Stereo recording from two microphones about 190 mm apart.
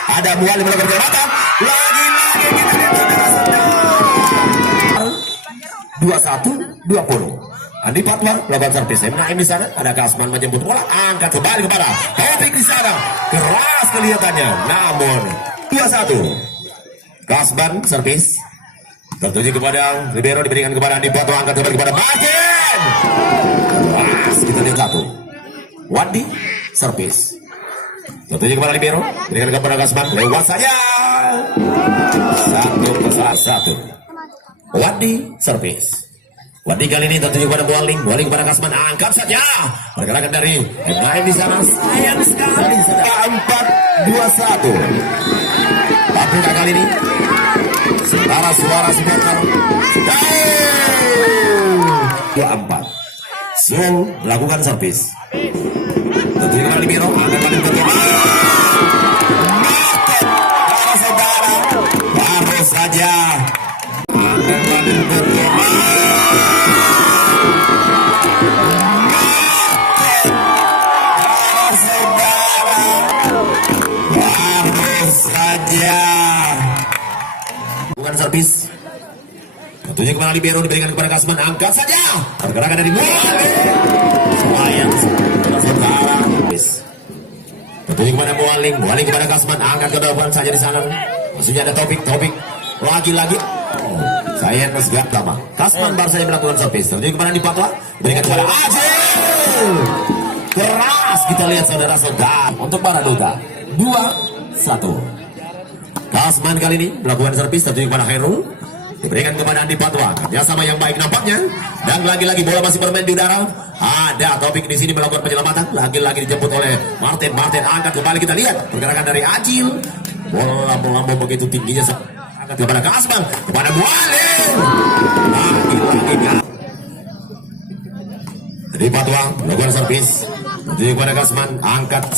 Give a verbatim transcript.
Ada Mualim melakukan penyerangan. Lagi-lagi kita lihat dua satu dua puluh. Andi Patwar melakukan servis. Nah, ini di sana ada Kasman menjemput bola, angkat kembali kepada Taufik di sana. Keras kelihatannya, namun dua satu. Kasman servis. Tertuju kepada Ribeiro, diberikan kepada Andi Patwar, angkat kembali kepada Martin. Keras, kita lihat satu. Wandi servis. Tertuju kepada Ribeiro, diberikan kepada Kasman. Lewat saja. Satu kesalahan satu. Wandi servis. Wadi kali ini tertuju kepada Mualim, Mualim kepada Kasman, angkat saja. Pergerakan dari Naim di sana, sayang sekali. Empat dua satu. Tapi kali ini suara-suara supporter dua empat. Sul melakukan servis. Tertuju kepada Libero, angkat kembali tertuju. Saudara, baru saja. Angkat kembali tertuju. Bukan servis. Tentunya kepada Libero, diberikan kepada Kasman, angkat saja. Pergerakan dari Mualim. Sayang saudara. Tentunya kepada Mualim, Mualim kepada Kasman, angkat ke depan saja di sana. Maksudnya ada Topik, Topik lagi-lagi. Oh, saya masih lama. Kasman baru saja melakukan servis. Tentunya kepada Andi Patwar, diberikan kepada Ajil. Keras kita lihat saudara-saudara. Untuk para duta dua satu. Kasman kali ini melakukan servis, tentunya kepada Heru, diberikan kepada Andi Patwar. Kerjasama yang baik nampaknya. Dan lagi-lagi bola masih bermain di udara. Ada Topik di sini melakukan penyelamatan. Lagi-lagi dijemput oleh Martin. Martin angkat kembali, kita lihat pergerakan dari Ajil. Bola melambung begitu tingginya. Angkat kepada Kasman, kepada Mualim. Lagi-lagi Andi Patwar melakukan servis, tentunya kepada Kasman, angkat.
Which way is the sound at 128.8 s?
45° right (ahead or behind).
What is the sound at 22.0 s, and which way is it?
Crowd, 90° right.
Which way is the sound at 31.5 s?
45° left (ahead or behind).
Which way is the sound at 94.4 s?
40° right (ahead or behind).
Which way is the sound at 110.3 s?
50° right (ahead or behind).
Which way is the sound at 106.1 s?
40° right (ahead or behind).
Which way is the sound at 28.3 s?
80° right.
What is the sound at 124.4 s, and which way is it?
Music, 45° left (ahead or behind).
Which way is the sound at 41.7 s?
45° left (ahead or behind).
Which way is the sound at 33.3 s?
45° right (ahead or behind).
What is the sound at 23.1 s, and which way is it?
Run, 45° left (ahead or behind).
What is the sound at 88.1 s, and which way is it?
A man's voice, 45° right (ahead or behind).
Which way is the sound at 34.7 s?
45° right (ahead or behind).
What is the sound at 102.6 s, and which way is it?
Speech, 25° right (ahead or behind).